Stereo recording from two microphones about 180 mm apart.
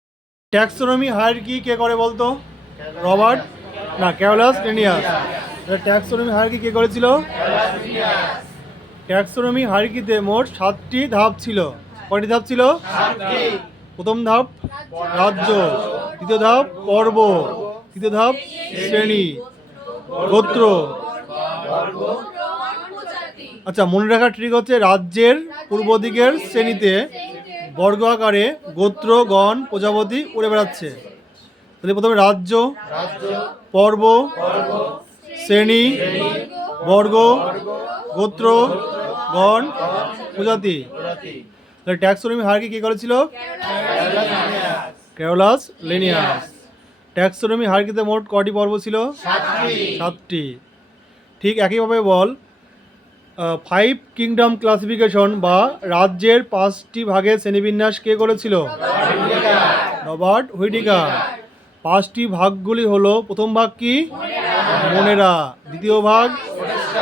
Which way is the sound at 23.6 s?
5° right (ahead or behind).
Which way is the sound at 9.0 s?
10° right (ahead or behind).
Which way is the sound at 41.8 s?
5° right (ahead or behind).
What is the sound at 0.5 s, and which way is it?
Speech, 5° right (ahead or behind).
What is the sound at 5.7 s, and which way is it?
Speech, 25° left (ahead or behind).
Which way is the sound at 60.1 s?
Centre (ahead or behind).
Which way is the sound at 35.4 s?
Centre (ahead or behind).